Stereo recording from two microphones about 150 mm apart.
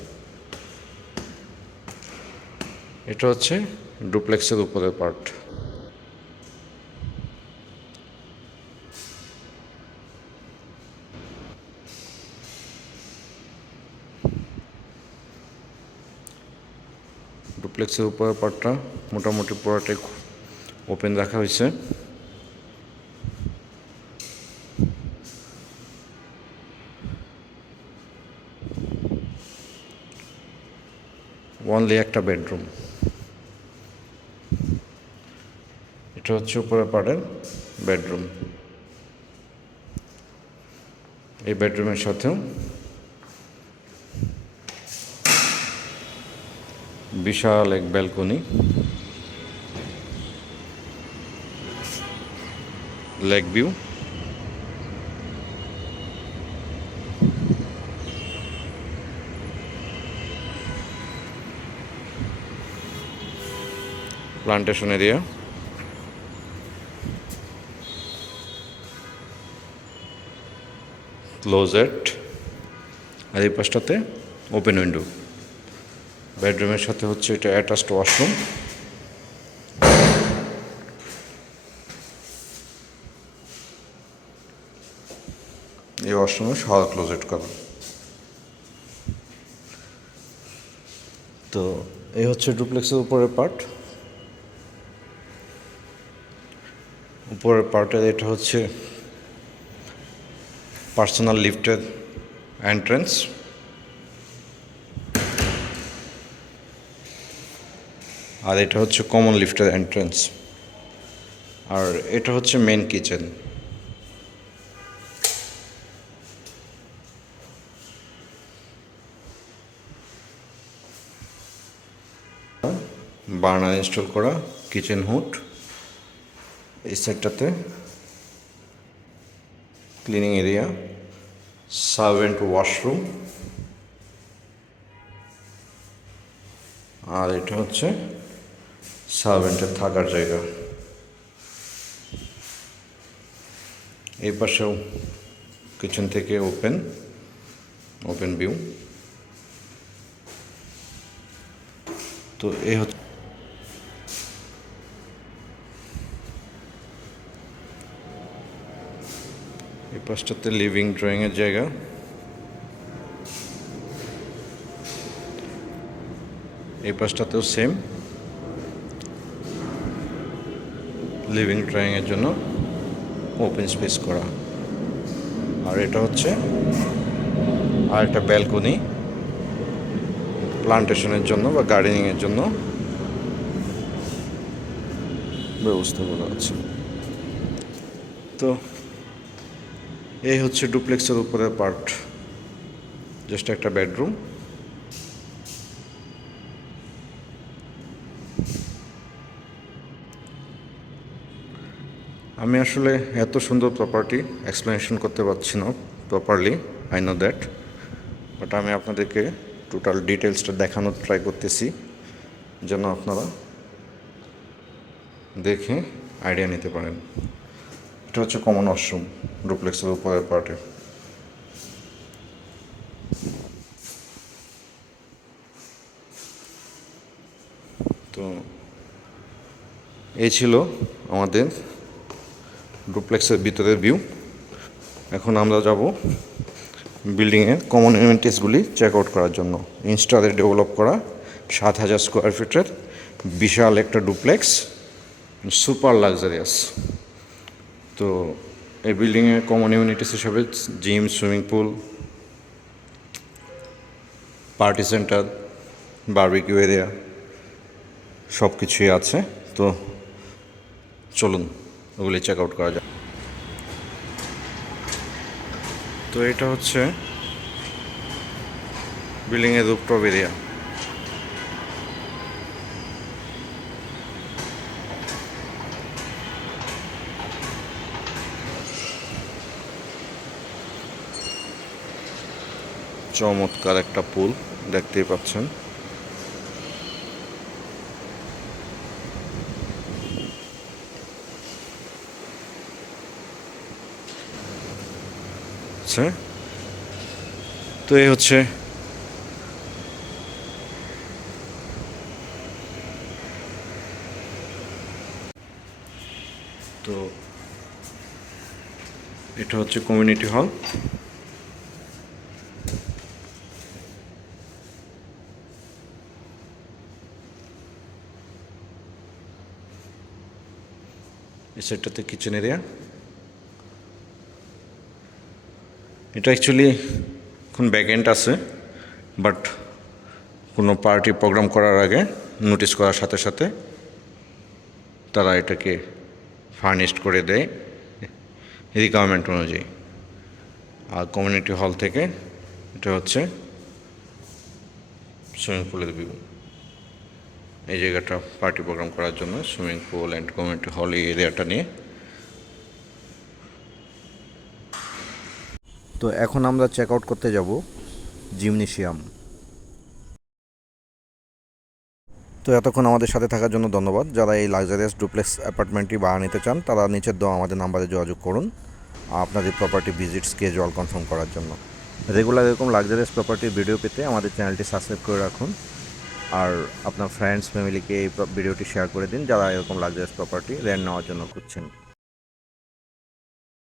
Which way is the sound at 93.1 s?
20° right (ahead or behind).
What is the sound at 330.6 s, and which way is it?
Speech, 20° left (ahead or behind).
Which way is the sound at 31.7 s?
Centre (ahead or behind).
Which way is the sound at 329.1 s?
5° left (ahead or behind).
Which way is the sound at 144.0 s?
10° right (ahead or behind).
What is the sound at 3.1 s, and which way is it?
A man's voice, centre (ahead or behind).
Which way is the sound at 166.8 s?
Centre (ahead or behind).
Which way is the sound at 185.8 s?
30° right (ahead or behind).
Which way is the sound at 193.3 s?
Centre (ahead or behind).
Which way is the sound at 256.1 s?
5° right (ahead or behind).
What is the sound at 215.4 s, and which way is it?
A man's voice, centre (ahead or behind).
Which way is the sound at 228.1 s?
Centre (ahead or behind).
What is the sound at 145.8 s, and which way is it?
Speech, 10° right (ahead or behind).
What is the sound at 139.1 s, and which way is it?
Speech, 10° right (ahead or behind).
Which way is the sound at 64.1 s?
5° left (ahead or behind).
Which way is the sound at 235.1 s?
5° right (ahead or behind).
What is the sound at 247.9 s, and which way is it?
A man's voice, 5° left (ahead or behind).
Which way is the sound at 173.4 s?
5° right (ahead or behind).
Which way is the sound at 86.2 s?
10° right (ahead or behind).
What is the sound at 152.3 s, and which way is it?
Speech, centre (ahead or behind).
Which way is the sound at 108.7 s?
5° left (ahead or behind).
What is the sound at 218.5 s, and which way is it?
A man's voice, 5° right (ahead or behind).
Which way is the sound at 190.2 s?
Centre (ahead or behind).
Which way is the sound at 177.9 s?
Centre (ahead or behind).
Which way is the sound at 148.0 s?
5° left (ahead or behind).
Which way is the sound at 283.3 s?
10° right (ahead or behind).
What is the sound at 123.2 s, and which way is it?
Speech, centre (ahead or behind).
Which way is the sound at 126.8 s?
Centre (ahead or behind).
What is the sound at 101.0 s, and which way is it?
Speech, 15° right (ahead or behind).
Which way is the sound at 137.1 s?
5° right (ahead or behind).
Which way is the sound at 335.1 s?
5° left (ahead or behind).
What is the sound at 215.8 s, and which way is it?
A man's voice, centre (ahead or behind).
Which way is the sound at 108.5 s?
15° right (ahead or behind).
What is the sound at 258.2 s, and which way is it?
Speech, 15° right (ahead or behind).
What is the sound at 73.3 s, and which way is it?
A man's voice, 5° left (ahead or behind).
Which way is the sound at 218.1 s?
20° right (ahead or behind).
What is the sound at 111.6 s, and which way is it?
Speech, 10° left (ahead or behind).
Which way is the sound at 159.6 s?
5° left (ahead or behind).